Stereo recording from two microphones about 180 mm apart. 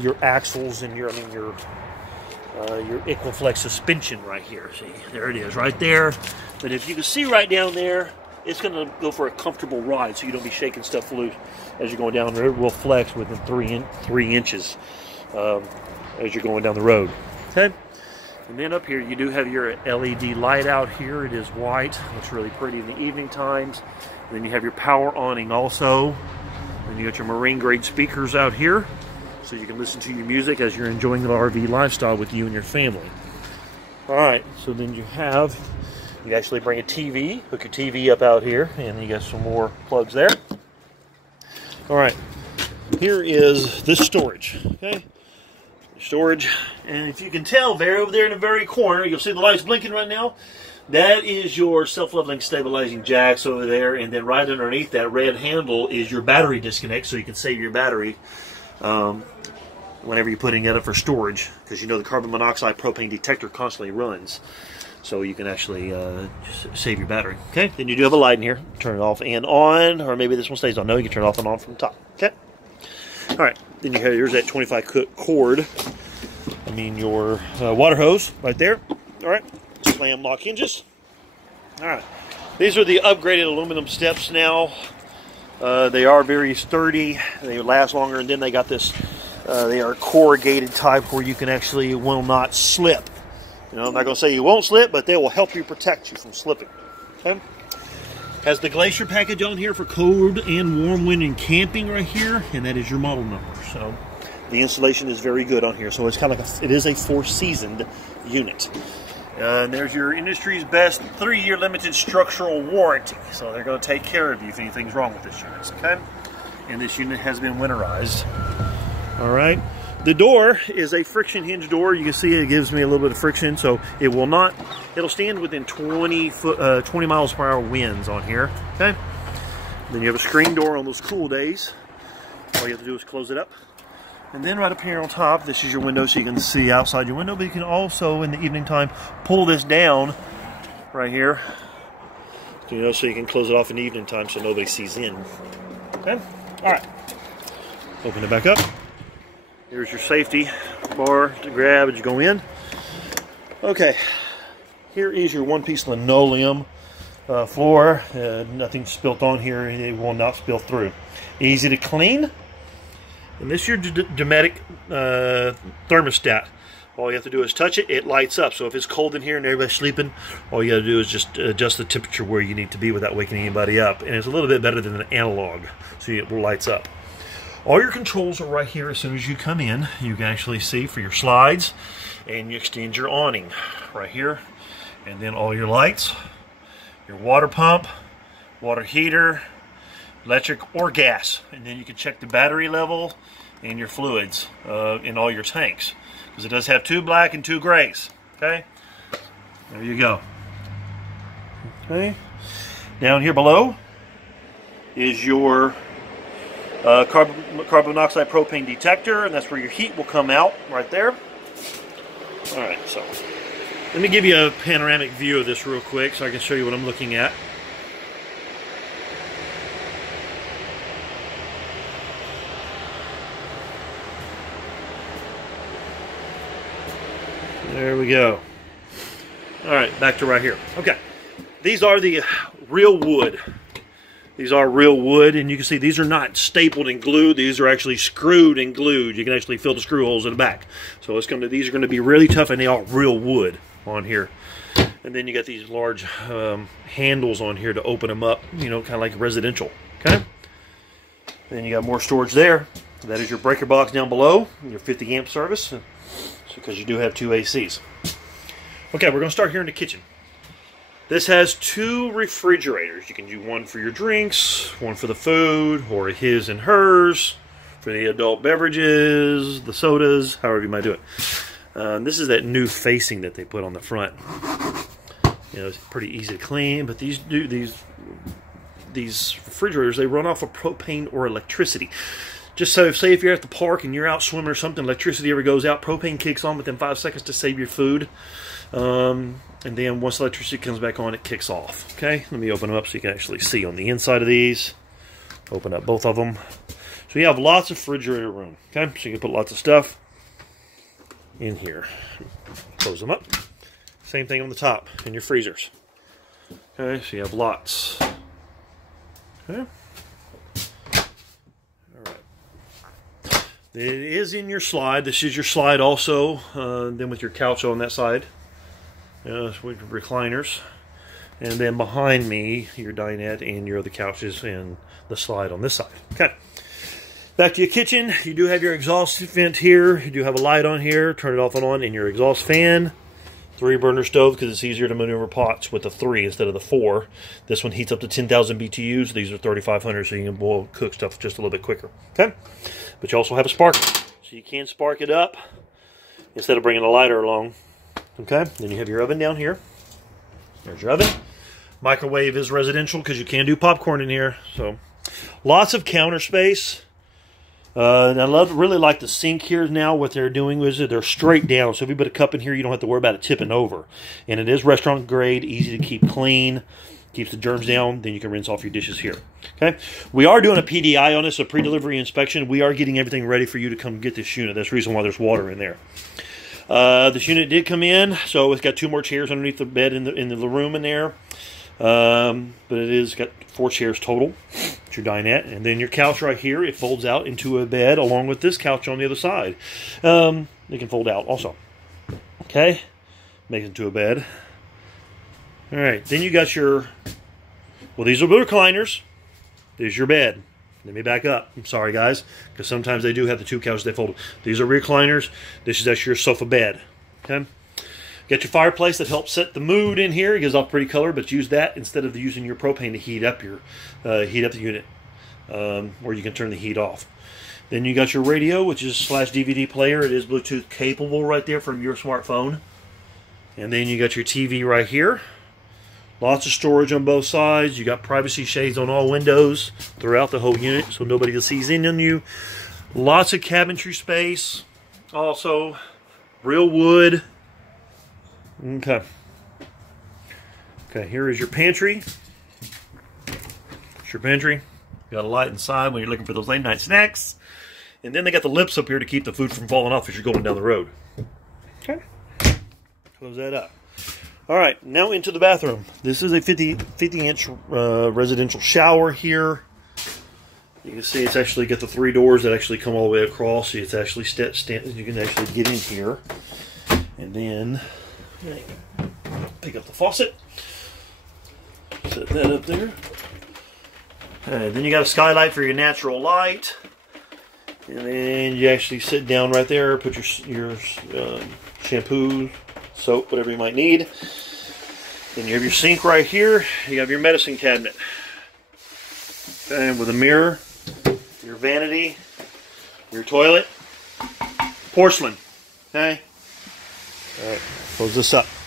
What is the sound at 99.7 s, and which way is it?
Speech, 45° right (ahead or behind).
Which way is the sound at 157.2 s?
15° right (ahead or behind).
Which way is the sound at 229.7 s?
Centre (ahead or behind).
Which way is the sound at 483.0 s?
25° right (ahead or behind).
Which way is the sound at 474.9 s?
10° right (ahead or behind).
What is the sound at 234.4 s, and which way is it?
Speech, 5° right (ahead or behind).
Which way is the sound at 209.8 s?
10° right (ahead or behind).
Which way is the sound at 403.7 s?
Centre (ahead or behind).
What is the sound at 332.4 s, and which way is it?
Speech, 10° right (ahead or behind).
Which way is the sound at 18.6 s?
10° right (ahead or behind).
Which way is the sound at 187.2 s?
5° right (ahead or behind).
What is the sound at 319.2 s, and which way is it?
Speech, 5° right (ahead or behind).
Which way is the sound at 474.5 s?
15° right (ahead or behind).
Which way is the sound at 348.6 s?
10° right (ahead or behind).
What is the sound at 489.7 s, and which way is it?
Speech, 10° right (ahead or behind).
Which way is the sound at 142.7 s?
55° right (ahead or behind).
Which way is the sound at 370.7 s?
Centre (ahead or behind).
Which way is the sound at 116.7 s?
15° right (ahead or behind).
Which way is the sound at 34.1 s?
20° right (ahead or behind).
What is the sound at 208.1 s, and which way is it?
Speech, 10° right (ahead or behind).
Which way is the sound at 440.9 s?
5° right (ahead or behind).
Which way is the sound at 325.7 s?
15° right (ahead or behind).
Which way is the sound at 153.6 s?
20° right (ahead or behind).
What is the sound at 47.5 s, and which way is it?
Speech, 5° right (ahead or behind).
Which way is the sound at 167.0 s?
5° right (ahead or behind).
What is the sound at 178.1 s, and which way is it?
Speech, 5° left (ahead or behind).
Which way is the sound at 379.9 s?
5° right (ahead or behind).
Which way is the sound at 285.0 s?
5° right (ahead or behind).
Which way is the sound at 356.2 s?
Centre (ahead or behind).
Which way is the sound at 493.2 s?
5° right (ahead or behind).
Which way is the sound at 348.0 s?
15° right (ahead or behind).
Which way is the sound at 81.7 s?
15° right (ahead or behind).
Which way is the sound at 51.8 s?
Centre (ahead or behind).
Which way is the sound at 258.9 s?
5° right (ahead or behind).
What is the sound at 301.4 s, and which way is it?
Speech, 20° right (ahead or behind).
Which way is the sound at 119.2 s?
50° right (ahead or behind).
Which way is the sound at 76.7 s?
10° right (ahead or behind).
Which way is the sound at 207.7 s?
10° left (ahead or behind).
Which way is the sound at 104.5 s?
20° right (ahead or behind).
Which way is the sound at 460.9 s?
10° right (ahead or behind).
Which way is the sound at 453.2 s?
10° right (ahead or behind).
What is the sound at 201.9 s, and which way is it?
Speech, 20° right (ahead or behind).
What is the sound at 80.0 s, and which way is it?
Speech, 30° right (ahead or behind).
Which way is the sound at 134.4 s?
20° right (ahead or behind).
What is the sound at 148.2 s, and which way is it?
Speech, 50° right (ahead or behind).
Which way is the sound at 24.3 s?
15° right (ahead or behind).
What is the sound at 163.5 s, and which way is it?
Speech, 10° right (ahead or behind).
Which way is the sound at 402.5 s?
5° right (ahead or behind).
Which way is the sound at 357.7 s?
10° right (ahead or behind).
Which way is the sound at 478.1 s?
10° right (ahead or behind).